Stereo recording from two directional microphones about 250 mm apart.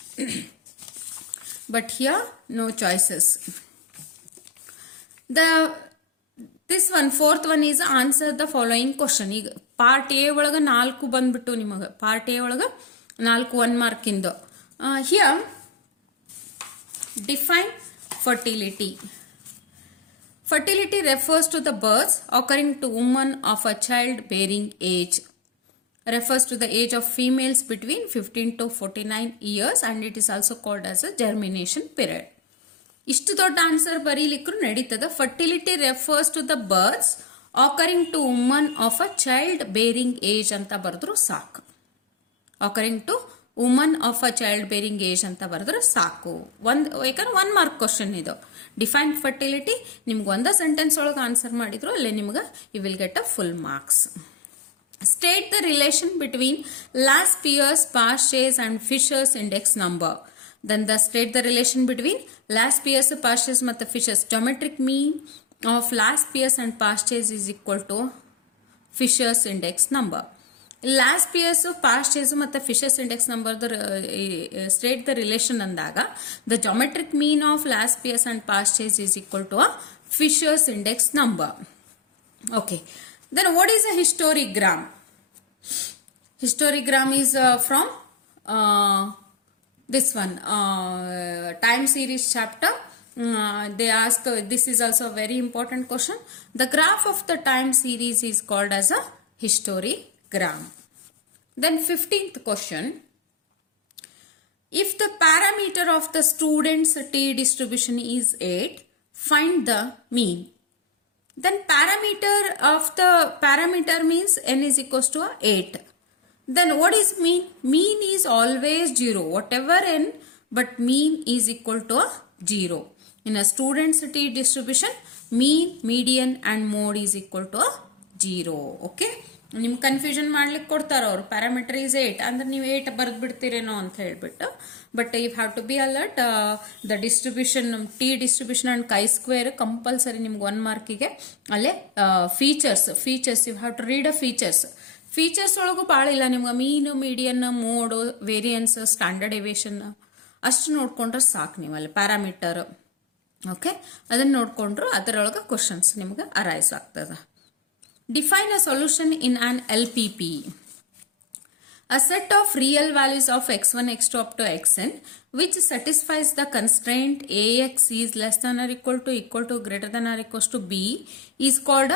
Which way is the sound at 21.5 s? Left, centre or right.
Left.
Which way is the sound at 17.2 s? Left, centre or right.
Left.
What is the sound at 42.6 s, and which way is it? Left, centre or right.
A woman's voice, left.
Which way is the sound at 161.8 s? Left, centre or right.
Left.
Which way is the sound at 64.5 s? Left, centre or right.
Left.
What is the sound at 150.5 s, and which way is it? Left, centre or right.
A woman's voice, left.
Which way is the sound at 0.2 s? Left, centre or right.
Left.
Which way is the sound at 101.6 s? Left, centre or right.
Left.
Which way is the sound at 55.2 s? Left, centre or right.
Left.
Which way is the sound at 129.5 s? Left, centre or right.
Left.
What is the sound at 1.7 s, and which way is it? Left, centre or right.
A woman's voice, left.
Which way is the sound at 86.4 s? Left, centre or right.
Left.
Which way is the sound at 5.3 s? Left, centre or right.
Left.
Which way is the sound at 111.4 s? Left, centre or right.
Left.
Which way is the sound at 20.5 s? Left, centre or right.
Left.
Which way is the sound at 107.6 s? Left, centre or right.
Left.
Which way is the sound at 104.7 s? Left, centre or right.
Left.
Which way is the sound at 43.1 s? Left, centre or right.
Left.